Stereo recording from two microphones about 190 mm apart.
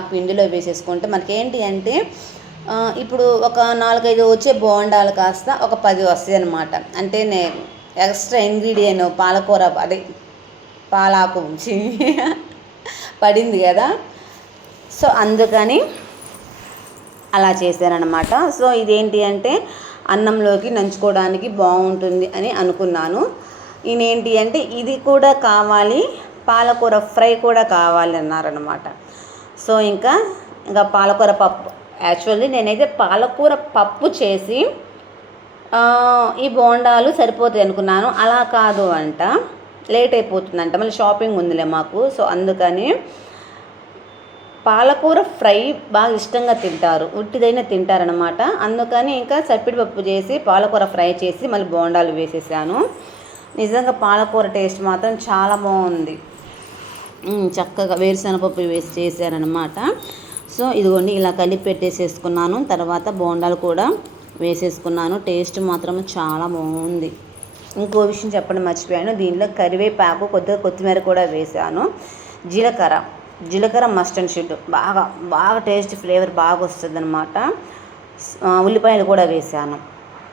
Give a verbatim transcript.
పిండిలో వేసేసుకుంటే మనకి ఏంటి అంటే ఇప్పుడు ఒక నాలుగైదు వచ్చే బోండాలు కాస్త ఒక పది వస్తాయి అన్నమాట. అంటే నే ఎక్స్ట్రా ఇంగ్రీడియంట్ పాలకూర అదే పాలాకు ఉంచి పడింది కదా, సో అందుకని అలా చేశానన్నమాట. సో ఇదేంటి అంటే అన్నంలోకి నంచుకోవడానికి బాగుంటుంది అని అనుకున్నాను. నేనేంటి అంటే ఇది కూడా కావాలి, పాలకూర ఫ్రై కూడా కావాలి అన్నారనమాట. సో ఇంకా ఇంకా పాలకూర పప్పు, యాక్చువల్లీ నేనైతే పాలకూర పప్పు చేసి ఈ బోండాలు సరిపోతాయి అనుకున్నాను. అలా కాదు అంట, లేట్ అయిపోతుందంట, మళ్ళీ షాపింగ్ ఉందిలే మాకు. సో అందుకని పాలకూర ఫ్రై బాగా ఇష్టంగా తింటారు, ఉట్టిదైనా తింటారనమాట. అందుకని ఇంకా చప్పిడి పప్పు చేసి పాలకూర ఫ్రై చేసి మళ్ళీ బోండాలు వేసేసాను. నిజంగా పాలకూర టేస్ట్ మాత్రం చాలా బాగుంది, చక్కగా వేరుశనగపప్పు వేసి చేశారనమాట. సో ఇదిగోండి ఇలా కలిపి పెట్టేసేసుకున్నాను. తర్వాత బోండాలు కూడా వేసేసుకున్నాను. టేస్ట్ మాత్రం చాలా బాగుంది. ఇంకో విషయం చెప్పడం మర్చిపోయాను, దీంట్లో కరివేపాకు కొద్దిగా కొత్తిమీర కూడా వేసాను. జీలకర్ర జీలకర్ర మస్ట్ అండ్ షుడ్, బాగా బాగా టేస్ట్ ఫ్లేవర్ బాగా వస్తుంది అనమాట. ఉల్లిపాయలు కూడా వేసాను.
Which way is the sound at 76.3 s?
45° right (ahead or behind).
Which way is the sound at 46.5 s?
30° right (ahead or behind).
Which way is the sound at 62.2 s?
Centre (ahead or behind).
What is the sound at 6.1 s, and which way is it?
A woman's voice, 15° right (ahead or behind).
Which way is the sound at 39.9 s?
35° right (ahead or behind).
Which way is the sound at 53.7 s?
10° right (ahead or behind).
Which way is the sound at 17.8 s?
5° right (ahead or behind).